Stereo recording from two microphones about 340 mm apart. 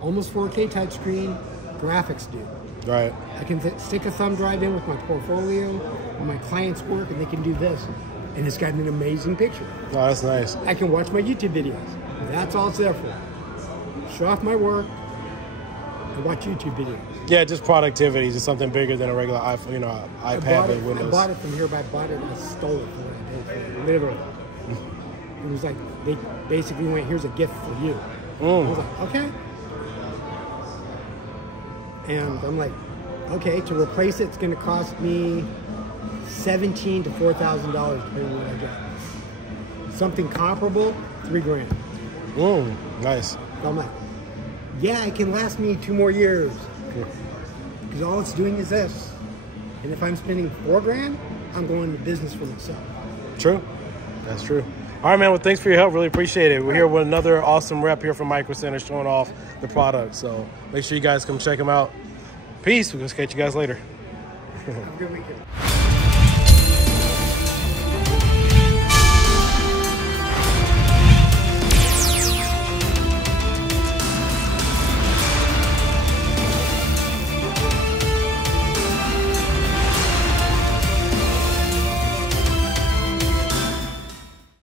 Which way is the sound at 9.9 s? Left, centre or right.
Centre.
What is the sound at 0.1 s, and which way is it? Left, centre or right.
A man's voice, centre.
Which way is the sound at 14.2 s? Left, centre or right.
Right.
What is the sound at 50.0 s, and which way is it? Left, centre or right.
Speech, right.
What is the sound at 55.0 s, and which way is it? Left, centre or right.
Speech, centre.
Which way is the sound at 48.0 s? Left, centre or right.
Right.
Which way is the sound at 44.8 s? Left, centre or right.
Centre.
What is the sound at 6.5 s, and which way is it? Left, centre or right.
Speech, right.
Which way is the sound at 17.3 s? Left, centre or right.
Centre.